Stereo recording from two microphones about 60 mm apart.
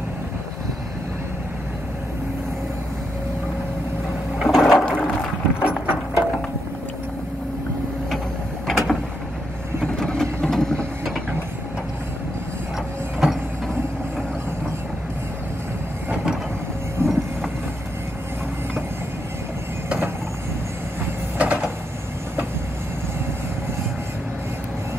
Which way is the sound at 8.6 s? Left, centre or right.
Centre.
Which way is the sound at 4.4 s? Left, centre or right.
Centre.